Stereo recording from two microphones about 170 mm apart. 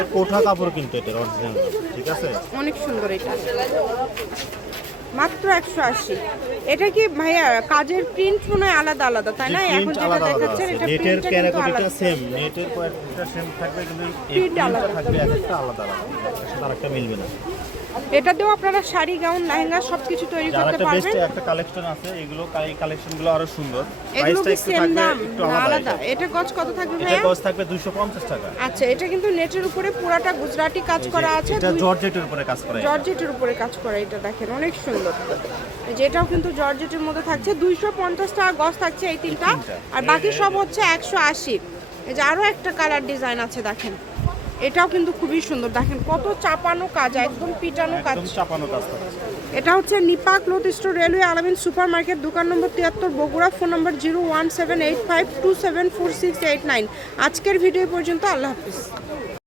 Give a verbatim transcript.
কোঠা কাপড় কিন্তু এটা অরিজিনাল, ঠিক আছে, অনেক সুন্দর। এটা মাত্র একশো আশি। এটা কি ভাইয়া কাজের প্রিন্ট মনে হয় আলাদা আলাদা, তাই না? এখন যেটা দেখাচ্ছেন এটা নেটের ক্যারাকোটিটা সেম, নেটের কোয়ালিটিটা সেম থাকবে কিন্তু প্রিন্ট আলাদা থাকবে, একটা আলাদা আলাদা, আরেকটা মিলবে না। এটাতেও আপনারা শাড়ি, গাউন, লেহেঙ্গা সবকিছু তৈরি করতে পারবেন। বেস্ট একটা কালেকশন আছে, এগুলো এই কালেকশনগুলো আরো সুন্দর। প্রাইসটা একটু থাকবে একটু আলাদা। এটা গজ কত থাকবে ভাইয়া? এটা গজ থাকবে দুইশো পঞ্চাশ টাকা। আচ্ছা, এটা কিন্তু নেটের উপরে পুরাটা গুজরাটি কাজ করা আছে। এটা জর্জেটের উপরে কাজ করা, জর্জেটের উপরে কাজ করা। এটা দেখেন অনেক সুন্দর, যেটাও কিন্তু জর্জেটের মধ্যে থাকছে। দুইশো পঞ্চাশ টাকা গজ থাকছে এই তিনটা, আর বাকি সব হচ্ছে একশো আশি। এই যে আরো একটা কালার ডিজাইন আছে দেখেন, এটাও কিন্তু খুবই সুন্দর। দেখেন কত চাপানো কাজ, একদম পিটানো কাজ, চাপানো কাজ। এটা হচ্ছে নিপা ক্লথ স্টোর, রেলওয়ে আলামিন সুপার মার্কেট, দোকান নম্বর তিয়াত্তর, Bogura. Phone number zero one seven eight five two seven four six eight nine. আজকের ভিডিও পর্যন্ত, আল্লাহ হাফিজ।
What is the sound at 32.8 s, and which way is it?
Speech, 5° right (ahead or behind).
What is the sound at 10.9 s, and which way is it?
Speech, 55° left (ahead or behind).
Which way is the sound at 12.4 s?
30° left (ahead or behind).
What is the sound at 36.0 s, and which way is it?
Speech, 10° right (ahead or behind).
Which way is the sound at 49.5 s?
10° left (ahead or behind).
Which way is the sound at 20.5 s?
35° left (ahead or behind).